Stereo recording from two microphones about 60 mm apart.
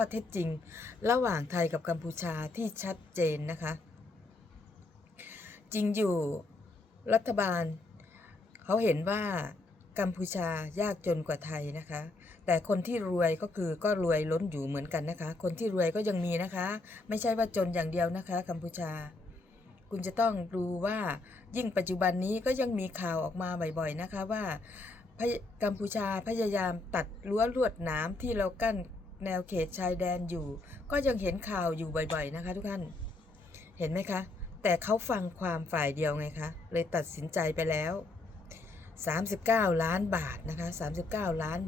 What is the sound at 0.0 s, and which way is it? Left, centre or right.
A woman's voice, right.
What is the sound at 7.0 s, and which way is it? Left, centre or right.
A woman's voice, right.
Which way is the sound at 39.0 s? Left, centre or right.
Right.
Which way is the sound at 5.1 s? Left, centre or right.
Right.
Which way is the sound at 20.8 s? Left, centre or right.
Right.